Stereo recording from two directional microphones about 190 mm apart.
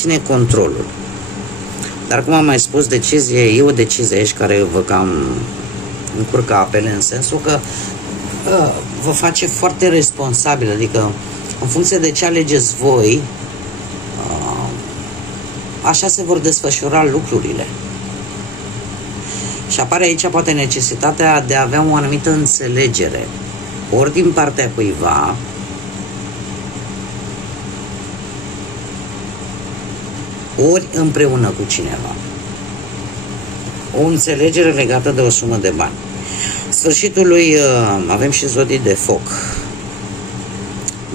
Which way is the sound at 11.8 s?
40° right (ahead or behind).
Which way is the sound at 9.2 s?
45° right (ahead or behind).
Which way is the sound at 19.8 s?
35° right (ahead or behind).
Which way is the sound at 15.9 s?
35° right (ahead or behind).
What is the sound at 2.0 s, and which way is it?
Speech, 40° right (ahead or behind).